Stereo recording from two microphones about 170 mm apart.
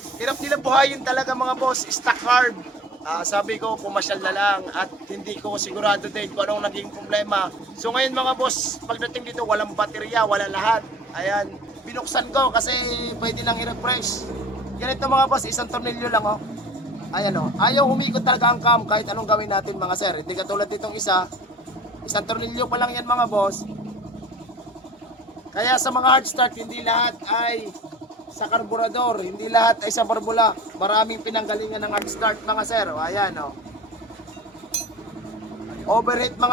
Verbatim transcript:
Hirap nilang buhayin talaga mga boss, stock carb. Uh, sabi ko, pumasyal na lang at hindi ko sigurado din kung anong naging problema. So ngayon mga boss, pagdating dito, walang baterya, wala lahat. Ayan, binuksan ko kasi pwede lang i-refresh. Ganito mga boss, isang tornilyo lang oh. Ayan oh, ayaw umikot talaga ang cam kahit anong gawin natin mga sir. Hindi katulad ditong isa, isang tornilyo pa lang yan mga boss. Kaya sa mga hard start, hindi lahat ay sa karburador, hindi lahat ay sa barbula. Maraming pinanggalingan ng hard start mga sir. O, ayan o. Overheat mga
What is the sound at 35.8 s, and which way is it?
Speech, 15° left (ahead or behind).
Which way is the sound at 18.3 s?
30° left (ahead or behind).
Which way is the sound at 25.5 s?
20° left (ahead or behind).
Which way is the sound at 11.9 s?
20° left (ahead or behind).